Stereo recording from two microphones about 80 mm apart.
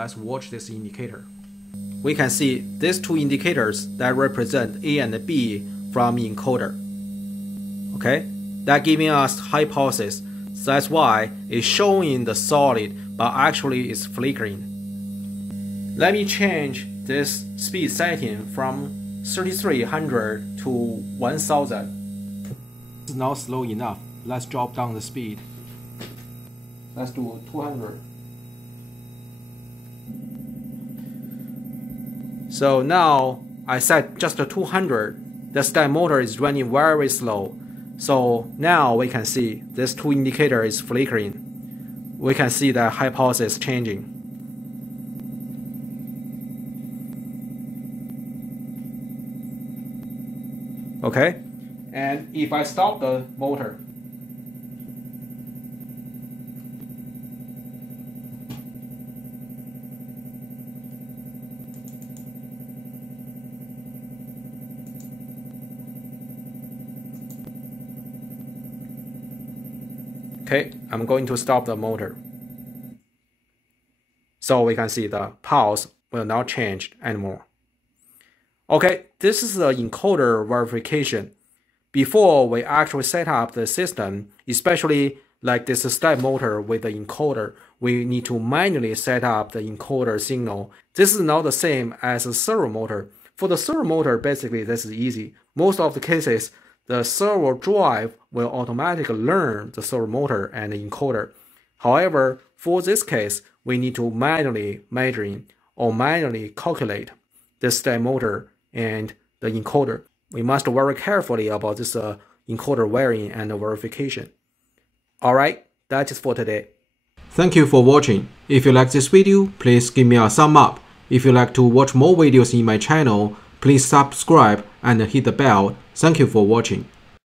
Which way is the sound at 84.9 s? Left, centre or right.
Right.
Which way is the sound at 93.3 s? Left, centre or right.
Right.